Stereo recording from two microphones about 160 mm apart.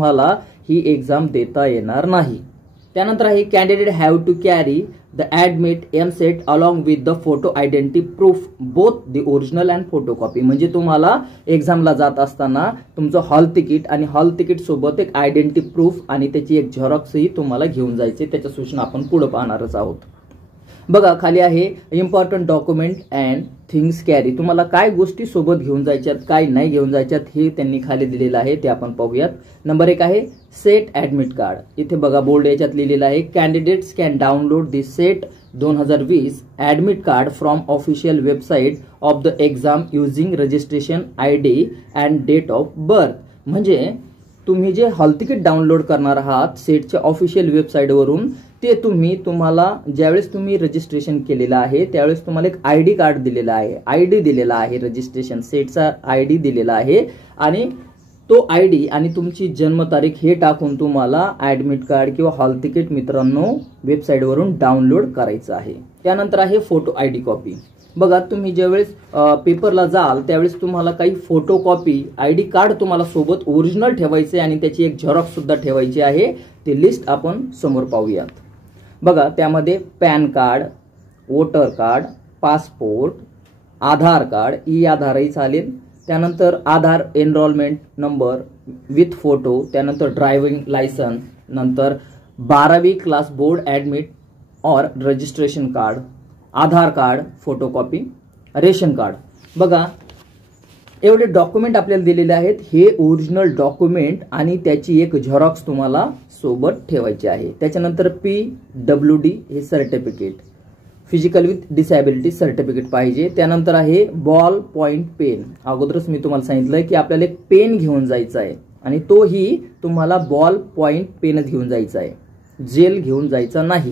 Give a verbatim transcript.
तुम्हाला ही एक्झाम देता येणार नाही। त्यानंतर आहे candidate have to carry the admit M set along with the photo identity proof both the original and photocopy. म्हणजे तुम्हाला एक्झामला जात असताना तुमचं हॉल तिकीट आणि हॉल तिकीट सोबत एक आयडेंटिटी प्रूफ आणि त्याची एक झेरॉक्सही तुम्हाला घेऊन जायचे। त्याच्या सूचना आपण पुढे पाहणारच आहोत। बघा खाली आहे important document and things carry. तुम्हाला काय गोष्टी सोबत घेऊन जायच्यात काय नाही घेऊन जायच्यात हे त्यांनी खाली दिलेलं आहे ते आपण पाहूयात। नंबर एक आहे सेट ऍडमिट कार्ड। इथे बघा बोल्ड याच्यात लिहिलेलं आहे candidates can download the set दोन हजार वीस admit card from official website of the exam using registration I D and date of birth. म्हणजे तुम्ही जे हॉल तिकीट डाउनलोड करणार आहात सेटच्या ऑफिशियल वेबसाईटवरून ते तुम्ही तुम्हाला ज्यावेळेस तुम्ही रजिस्ट्रेशन केलेलं आहे त्यावेळेस तुम्हाला एक आयडी कार्ड दिलेला आहे, आयडी दिलेला आहे, रजिस्ट्रेशन सेटचा आयडी दिलेला आहे आणि तो आयडी आणि तुमची जन्मतारीख हे टाकून तुम्हाला ऍडमिट कार्ड किंवा हॉल तिकीट मित्रांनो वेबसाईटवरून डाउनलोड करायचं आहे। त्यानंतर आहे फोटो आयडी कॉपी। बघा तुम्ही ज्यावेळेस पेपरला जाल त्यावेळेस तुम्हाला काही फोटो कॉपी आयडी कार्ड तुम्हाला सोबत ओरिजिनल ठेवायचे आणि त्याची एक झेरॉक्स सुद्धा ठेवायची आहे। ते लिस्ट आपण समोर पाहूयात। बघा त्यामध्ये pan card, voter card, passport, आधार कार्ड, ई आधारही चालेल, त्यानंतर आधार एनरोलमेंट नंबर विथ फोटो, त्यानंतर ड्रायव्हिंग लायसन, नंतर बारावी क्लास बोर्ड ऍडमिट और रजिस्ट्रेशन कार्ड, आधार कार्ड फोटोकॉपी, रेशन कार्ड। बघा एवढे डॉक्युमेंट आपल्याला दिलेले आहेत। हे ओरिजिनल डॉक्युमेंट आणि त्याची एक झेरॉक्स तुम्हाला सोबत ठेवायची आहे। त्याच्यानंतर P W D hey certificate, physical with disability certificate पाहिजे। त्यानंतर आहे बॉल पॉइंट पेन। अगोदरच मी तुम्हाला सांगितलं की आपल्याला एक पेन घेऊन जायचा आहे आणि तोही तुम्हाला बॉल पॉइंट पेनच घेऊन जायचा आहे, जेल घेऊन जायचा नाही।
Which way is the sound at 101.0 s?
25° right (ahead or behind).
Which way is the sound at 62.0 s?
20° right (ahead or behind).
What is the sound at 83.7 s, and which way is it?
Speech, 25° right (ahead or behind).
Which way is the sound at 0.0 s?
25° right (ahead or behind).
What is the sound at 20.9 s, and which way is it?
Speech, 25° right (ahead or behind).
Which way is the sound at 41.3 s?
25° right (ahead or behind).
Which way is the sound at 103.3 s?
20° right (ahead or behind).